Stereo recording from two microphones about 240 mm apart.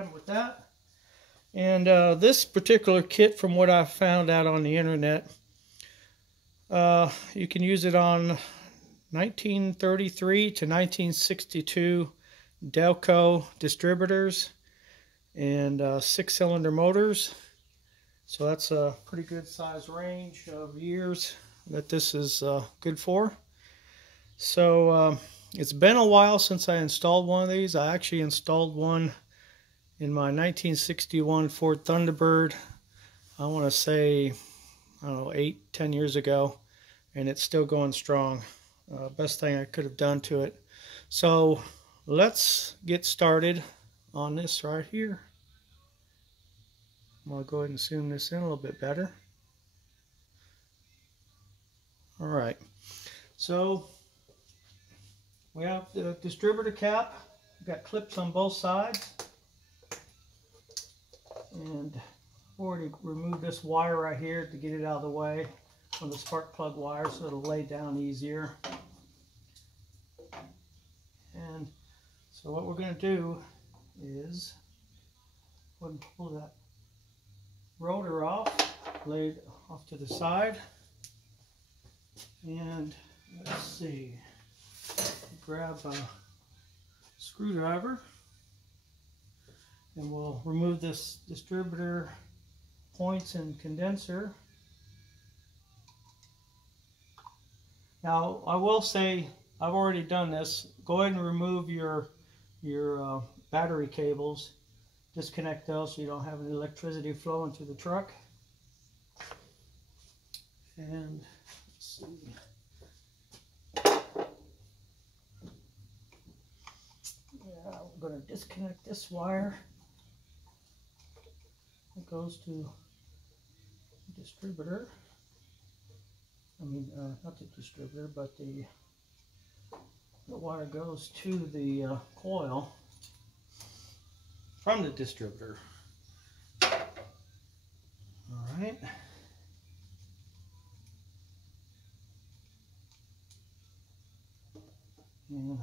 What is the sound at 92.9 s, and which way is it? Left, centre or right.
Speech, centre.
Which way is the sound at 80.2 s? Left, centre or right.
Right.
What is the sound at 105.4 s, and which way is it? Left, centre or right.
Speech, centre.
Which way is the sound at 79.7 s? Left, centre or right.
Centre.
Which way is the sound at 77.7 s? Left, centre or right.
Centre.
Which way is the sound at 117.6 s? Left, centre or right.
Centre.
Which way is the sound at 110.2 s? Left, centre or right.
Right.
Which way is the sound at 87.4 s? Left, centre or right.
Right.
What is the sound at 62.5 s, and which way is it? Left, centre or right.
Speech, centre.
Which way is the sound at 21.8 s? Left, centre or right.
Right.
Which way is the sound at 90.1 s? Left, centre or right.
Right.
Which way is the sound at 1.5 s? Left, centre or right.
Right.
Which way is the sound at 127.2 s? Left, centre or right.
Centre.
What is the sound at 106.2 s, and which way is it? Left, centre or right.
Speech, centre.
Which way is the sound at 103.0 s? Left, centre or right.
Right.